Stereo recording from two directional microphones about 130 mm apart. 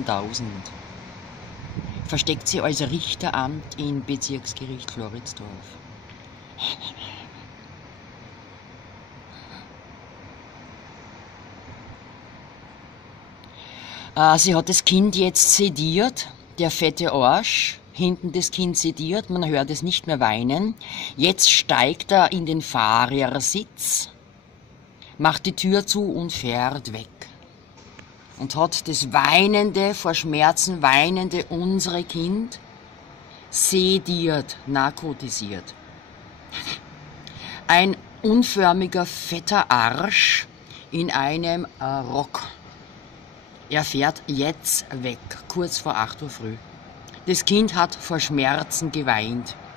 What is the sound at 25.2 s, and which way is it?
Speech, 10° left (ahead or behind).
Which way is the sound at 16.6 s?
15° left (ahead or behind).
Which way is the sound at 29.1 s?
20° left (ahead or behind).